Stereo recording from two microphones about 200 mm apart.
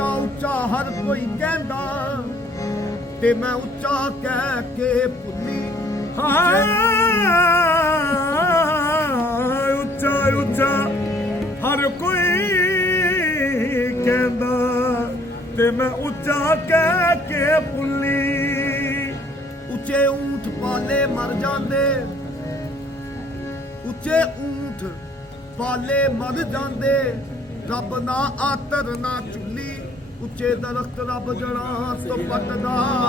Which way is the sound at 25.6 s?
5° left (ahead or behind).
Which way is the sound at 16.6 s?
10° left (ahead or behind).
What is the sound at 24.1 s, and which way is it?
Speech, 5° left (ahead or behind).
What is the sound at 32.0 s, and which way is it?
Music, 10° left (ahead or behind).